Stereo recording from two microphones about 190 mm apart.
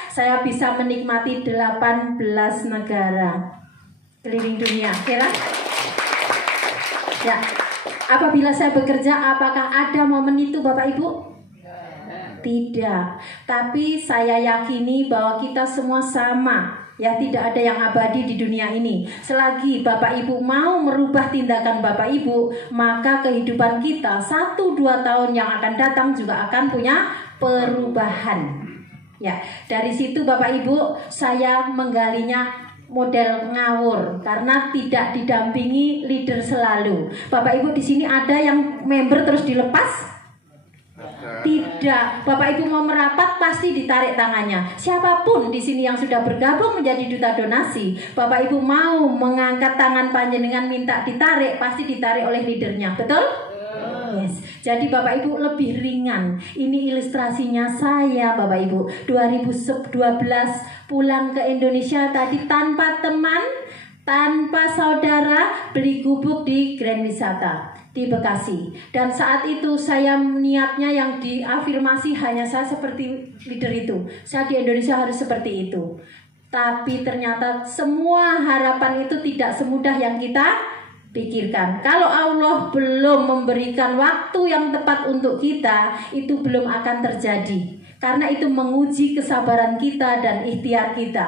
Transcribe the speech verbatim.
saya bisa menikmati delapan belas negara keliling dunia, kira? Ya. Apabila saya bekerja, apakah ada momen itu Bapak Ibu? Tidak. Tapi saya yakini bahwa kita semua sama. Ya, tidak ada yang abadi di dunia ini. Selagi Bapak Ibu mau merubah tindakan Bapak Ibu, maka kehidupan kita satu dua tahun yang akan datang juga akan punya perubahan. Ya, dari situ Bapak Ibu saya menggalinya model ngawur karena tidak didampingi leader selalu. Bapak Ibu di sini ada yang member terus dilepas? Tidak. Bapak Ibu mau merapat pasti ditarik tangannya. Siapapun di sini yang sudah bergabung menjadi duta donasi, Bapak Ibu mau mengangkat tangan panjenengan minta ditarik, pasti ditarik oleh leadernya. Betul? Yes. Jadi Bapak Ibu lebih ringan. Ini ilustrasinya saya Bapak Ibu dua ribu dua belas pulang ke Indonesia tadi tanpa teman, tanpa saudara, beli gubuk di Grand Wisata di Bekasi. Dan saat itu saya niatnya yang diafirmasi hanya saya seperti leader itu. Saya di Indonesia harus seperti itu. Tapi ternyata semua harapan itu tidak semudah yang kita pikirkan. Kalau Allah belum memberikan waktu yang tepat untuk kita, itu belum akan terjadi. Karena itu menguji kesabaran kita dan ikhtiar kita.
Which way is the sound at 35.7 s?
70° right (ahead or behind).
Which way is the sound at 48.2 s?
65° right (ahead or behind).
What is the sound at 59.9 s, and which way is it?
A woman's voice, 65° right (ahead or behind).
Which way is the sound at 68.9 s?
65° right (ahead or behind).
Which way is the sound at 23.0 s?
70° right (ahead or behind).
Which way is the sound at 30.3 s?
65° right (ahead or behind).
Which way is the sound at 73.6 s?
70° right (ahead or behind).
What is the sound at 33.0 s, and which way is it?
A woman's voice, 65° right (ahead or behind).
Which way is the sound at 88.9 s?
65° right (ahead or behind).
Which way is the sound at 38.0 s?
65° right (ahead or behind).